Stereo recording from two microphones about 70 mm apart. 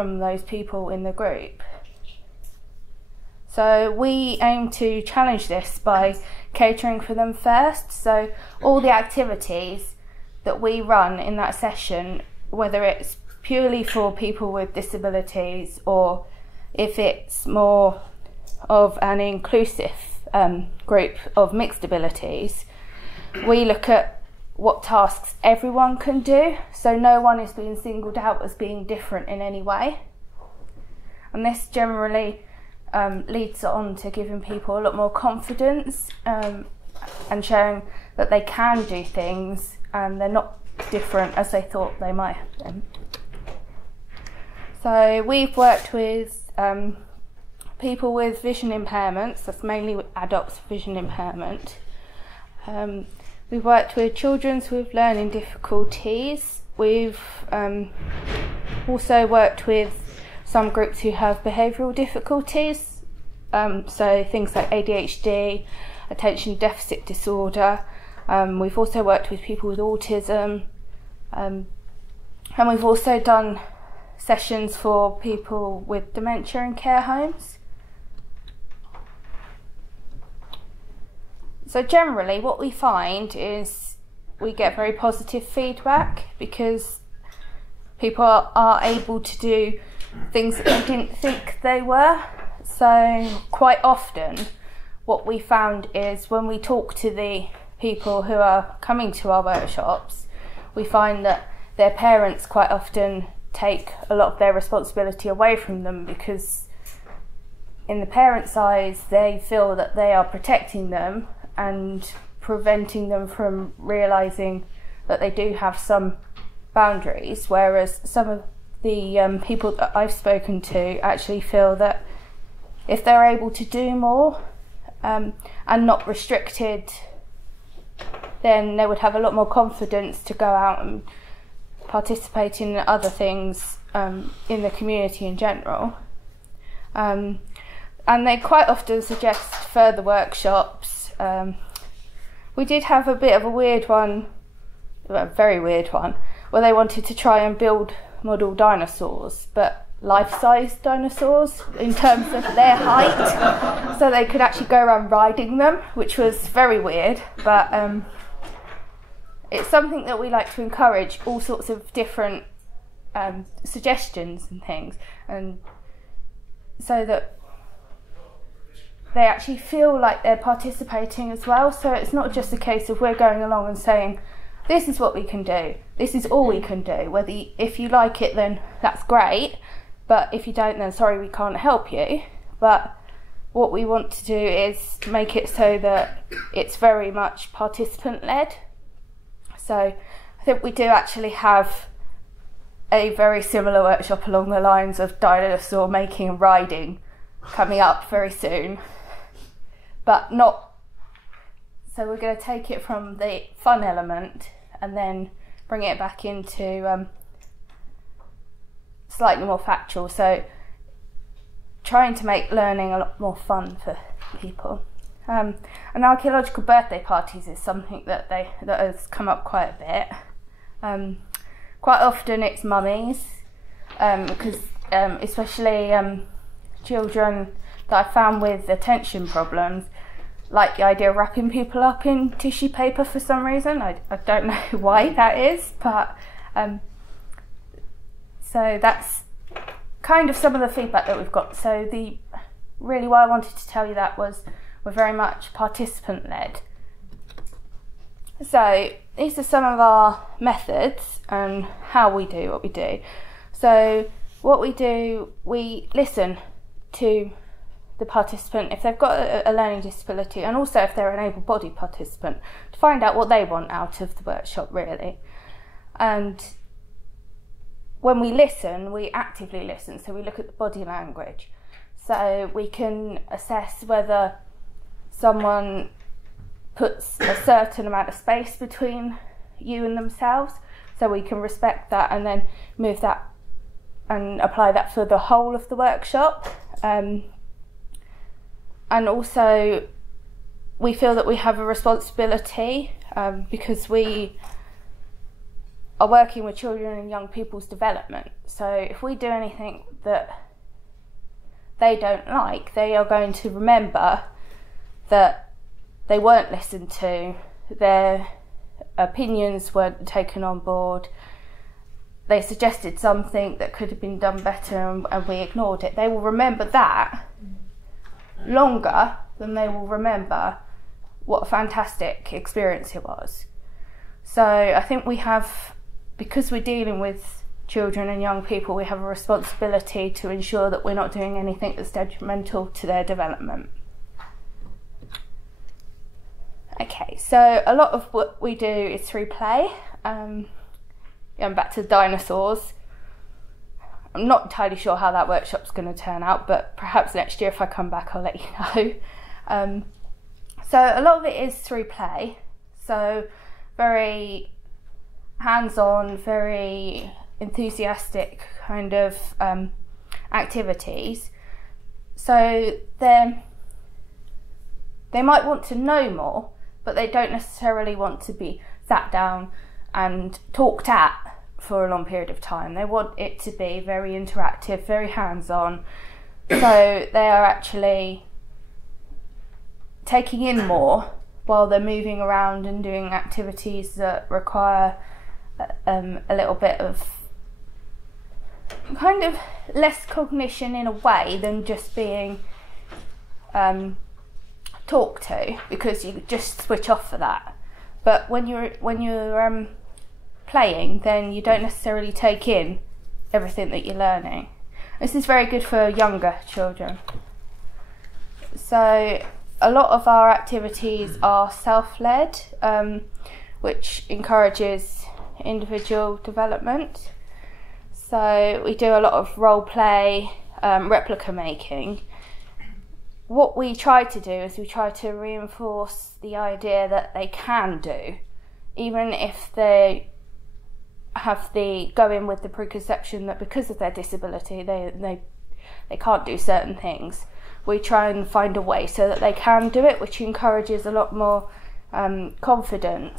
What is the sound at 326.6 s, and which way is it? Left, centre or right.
A woman's voice, right.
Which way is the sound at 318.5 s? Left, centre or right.
Right.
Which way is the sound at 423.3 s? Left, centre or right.
Centre.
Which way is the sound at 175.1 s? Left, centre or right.
Right.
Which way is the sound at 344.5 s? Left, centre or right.
Centre.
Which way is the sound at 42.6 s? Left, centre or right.
Right.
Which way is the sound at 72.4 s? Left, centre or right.
Centre.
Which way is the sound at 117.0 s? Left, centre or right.
Right.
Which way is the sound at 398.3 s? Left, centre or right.
Right.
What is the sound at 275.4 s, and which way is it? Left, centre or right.
A woman's voice, centre.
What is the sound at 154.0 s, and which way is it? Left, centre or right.
A woman's voice, centre.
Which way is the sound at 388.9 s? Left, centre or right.
Right.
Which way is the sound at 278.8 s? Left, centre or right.
Centre.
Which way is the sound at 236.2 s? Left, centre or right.
Right.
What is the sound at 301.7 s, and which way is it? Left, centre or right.
A woman's voice, centre.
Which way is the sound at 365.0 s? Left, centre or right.
Right.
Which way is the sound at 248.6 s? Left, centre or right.
Right.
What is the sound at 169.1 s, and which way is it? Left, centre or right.
A woman's voice, right.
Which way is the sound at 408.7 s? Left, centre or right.
Right.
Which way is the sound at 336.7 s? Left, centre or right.
Right.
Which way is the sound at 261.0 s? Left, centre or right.
Centre.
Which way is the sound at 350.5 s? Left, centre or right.
Right.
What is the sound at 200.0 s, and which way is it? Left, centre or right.
Speech, right.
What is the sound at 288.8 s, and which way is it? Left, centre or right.
A woman's voice, right.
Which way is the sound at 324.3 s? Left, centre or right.
Right.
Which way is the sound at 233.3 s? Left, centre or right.
Right.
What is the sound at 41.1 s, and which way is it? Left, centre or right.
Speech, right.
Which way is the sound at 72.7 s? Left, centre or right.
Right.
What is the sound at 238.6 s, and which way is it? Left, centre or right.
Speech, right.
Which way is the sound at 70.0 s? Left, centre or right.
Centre.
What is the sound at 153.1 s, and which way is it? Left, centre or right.
A woman's voice, centre.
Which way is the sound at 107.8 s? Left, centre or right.
Centre.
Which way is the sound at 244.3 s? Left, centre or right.
Right.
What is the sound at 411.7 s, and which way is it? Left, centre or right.
A woman's voice, right.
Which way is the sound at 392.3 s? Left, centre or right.
Centre.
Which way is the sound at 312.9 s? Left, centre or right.
Right.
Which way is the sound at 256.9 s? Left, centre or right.
Centre.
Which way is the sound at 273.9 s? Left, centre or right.
Centre.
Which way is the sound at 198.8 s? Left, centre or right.
Right.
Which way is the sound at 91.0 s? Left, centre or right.
Right.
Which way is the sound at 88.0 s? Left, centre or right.
Right.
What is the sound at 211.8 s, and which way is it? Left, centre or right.
A woman's voice, right.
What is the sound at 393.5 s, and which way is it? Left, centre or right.
A woman's voice, right.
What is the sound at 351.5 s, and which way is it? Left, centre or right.
A woman's voice, right.